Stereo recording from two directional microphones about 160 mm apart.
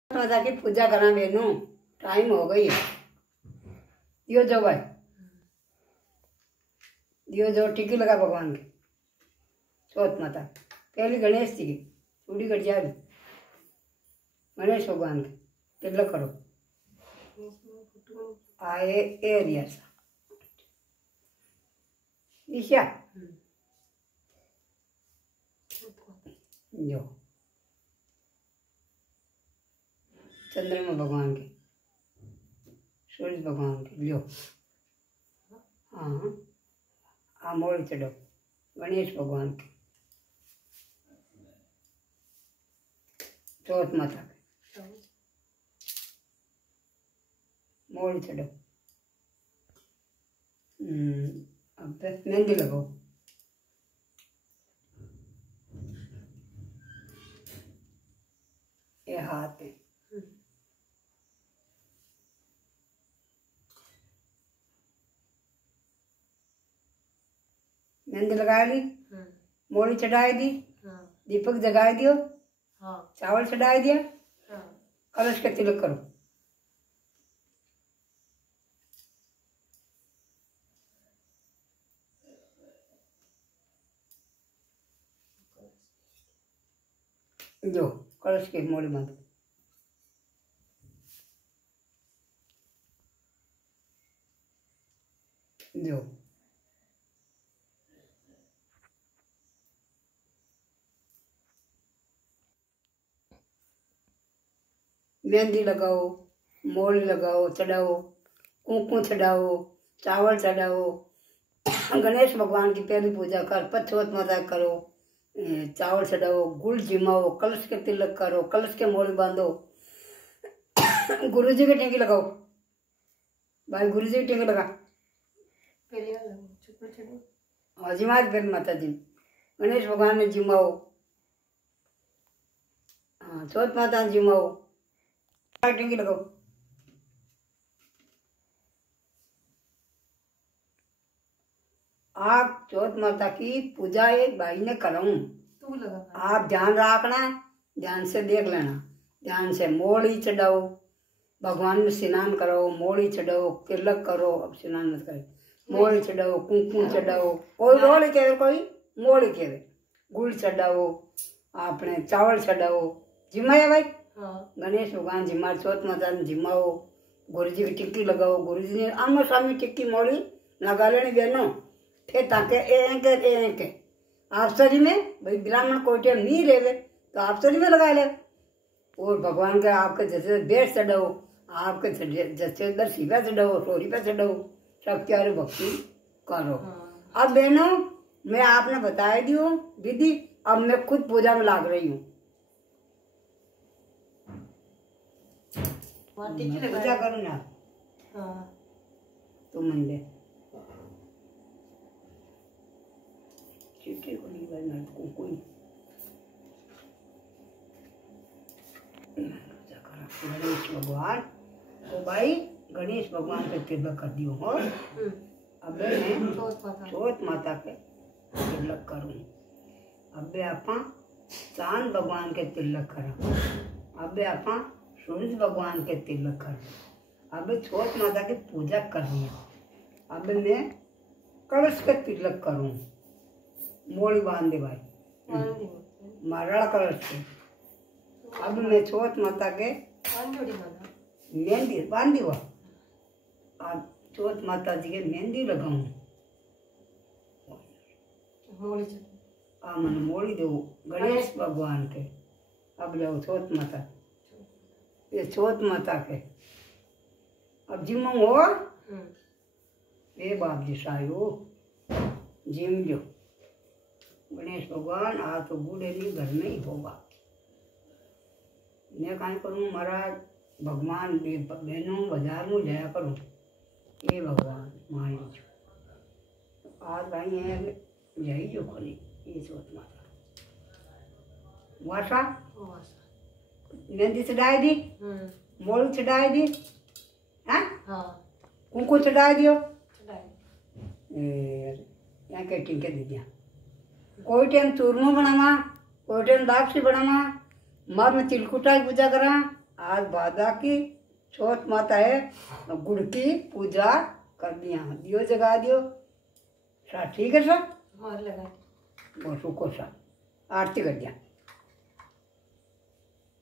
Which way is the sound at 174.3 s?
25° right (ahead or behind).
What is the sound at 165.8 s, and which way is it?
Speech, 20° right (ahead or behind).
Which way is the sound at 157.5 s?
25° right (ahead or behind).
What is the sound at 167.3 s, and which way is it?
Speech, 20° right (ahead or behind).